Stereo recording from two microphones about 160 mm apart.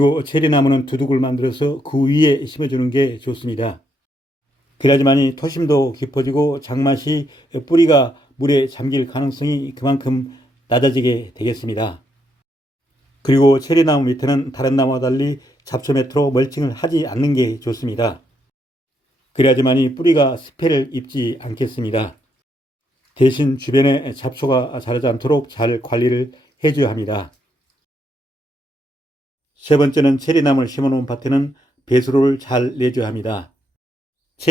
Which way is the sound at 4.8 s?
25° left (ahead or behind).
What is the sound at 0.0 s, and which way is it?
Speech, 30° left (ahead or behind).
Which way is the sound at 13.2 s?
25° left (ahead or behind).